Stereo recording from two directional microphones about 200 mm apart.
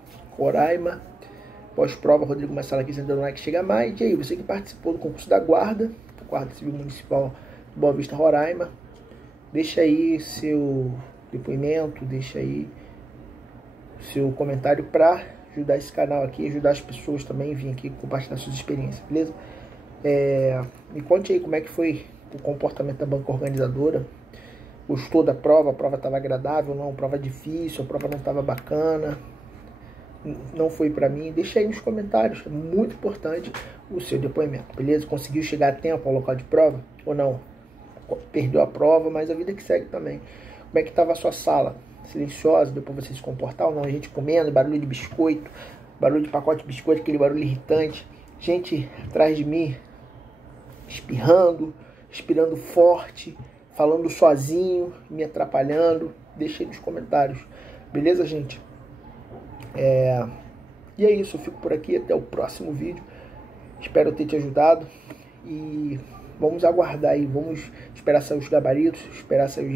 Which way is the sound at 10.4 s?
5° right (ahead or behind).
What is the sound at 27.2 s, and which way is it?
Speech, 50° right (ahead or behind).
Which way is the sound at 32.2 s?
5° right (ahead or behind).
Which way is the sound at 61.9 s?
5° left (ahead or behind).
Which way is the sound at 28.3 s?
Centre (ahead or behind).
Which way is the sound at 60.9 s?
40° right (ahead or behind).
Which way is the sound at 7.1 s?
5° right (ahead or behind).